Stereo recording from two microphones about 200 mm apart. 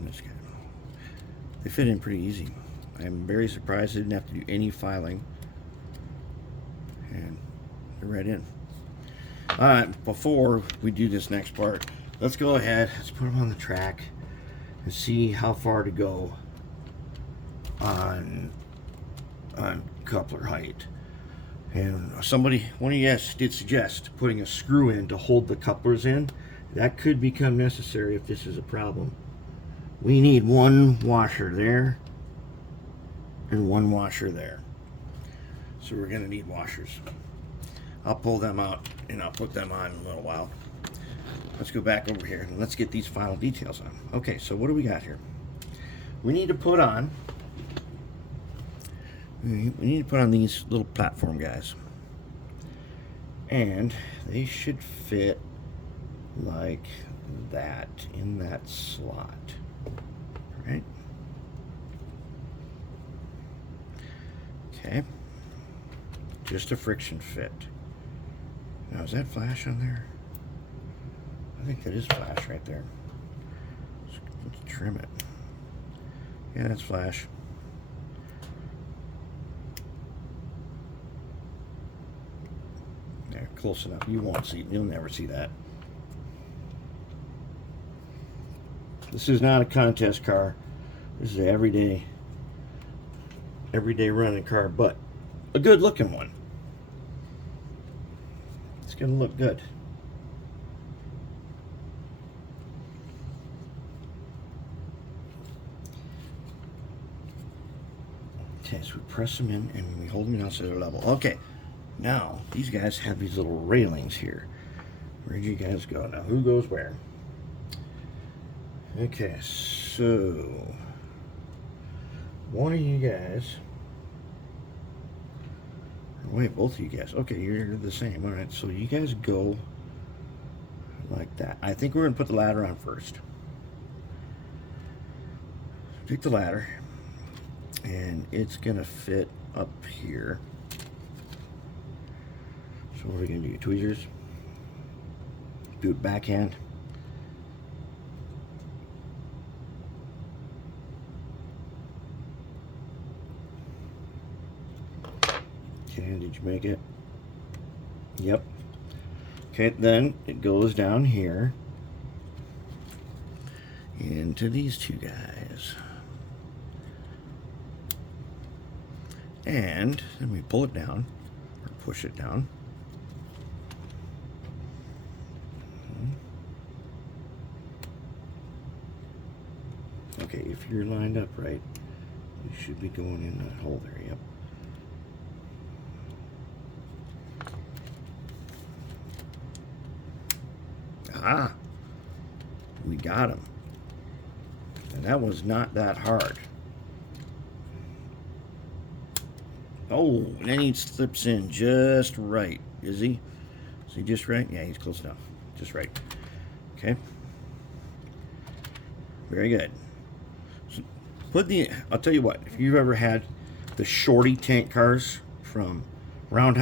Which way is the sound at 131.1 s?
60° left (ahead or behind).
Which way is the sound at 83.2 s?
60° left (ahead or behind).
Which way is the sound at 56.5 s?
60° left (ahead or behind).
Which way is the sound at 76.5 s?
60° left (ahead or behind).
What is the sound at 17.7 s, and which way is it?
Speech, 60° left (ahead or behind).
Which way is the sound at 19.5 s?
60° left (ahead or behind).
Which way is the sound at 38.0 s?
50° left (ahead or behind).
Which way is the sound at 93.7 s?
45° left (ahead or behind).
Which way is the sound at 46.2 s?
60° left (ahead or behind).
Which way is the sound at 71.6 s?
60° left (ahead or behind).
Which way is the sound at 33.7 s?
55° left (ahead or behind).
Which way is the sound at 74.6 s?
60° left (ahead or behind).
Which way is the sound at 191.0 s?
60° left (ahead or behind).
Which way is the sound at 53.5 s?
60° left (ahead or behind).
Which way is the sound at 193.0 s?
60° left (ahead or behind).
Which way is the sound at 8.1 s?
55° left (ahead or behind).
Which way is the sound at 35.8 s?
50° left (ahead or behind).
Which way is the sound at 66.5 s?
60° left (ahead or behind).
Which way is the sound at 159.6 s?
60° left (ahead or behind).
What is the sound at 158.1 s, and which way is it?
Speech, 55° left (ahead or behind).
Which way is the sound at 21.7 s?
60° left (ahead or behind).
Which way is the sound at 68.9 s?
60° left (ahead or behind).